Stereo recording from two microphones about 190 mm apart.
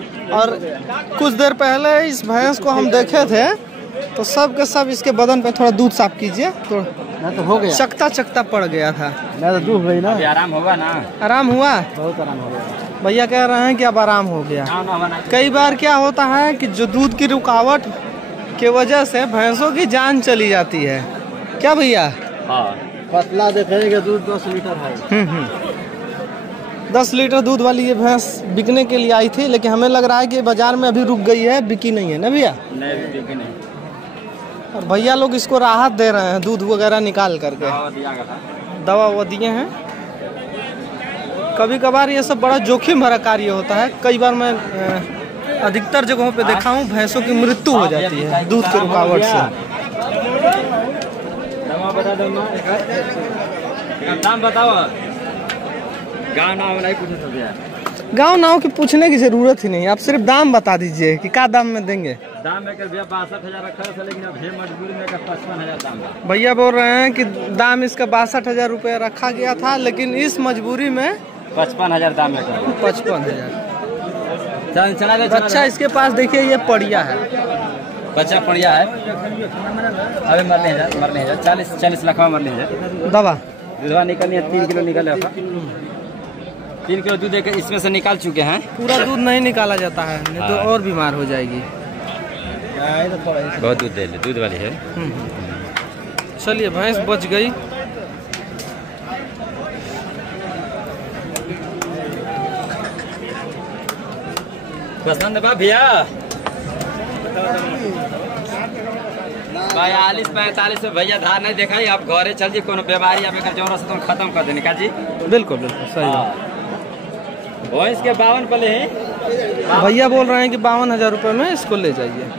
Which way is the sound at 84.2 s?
70° left (ahead or behind).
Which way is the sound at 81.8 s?
65° left (ahead or behind).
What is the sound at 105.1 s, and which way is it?
Speech, 80° left.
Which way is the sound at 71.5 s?
40° left (ahead or behind).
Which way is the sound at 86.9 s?
80° left.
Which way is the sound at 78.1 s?
60° left (ahead or behind).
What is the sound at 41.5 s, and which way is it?
Speech, 10° left (ahead or behind).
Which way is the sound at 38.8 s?
5° left (ahead or behind).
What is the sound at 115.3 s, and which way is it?
A man's voice, 15° left (ahead or behind).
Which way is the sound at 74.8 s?
55° left (ahead or behind).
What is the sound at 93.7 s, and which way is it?
Speech, 25° left (ahead or behind).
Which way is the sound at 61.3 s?
15° left (ahead or behind).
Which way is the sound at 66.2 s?
10° left (ahead or behind).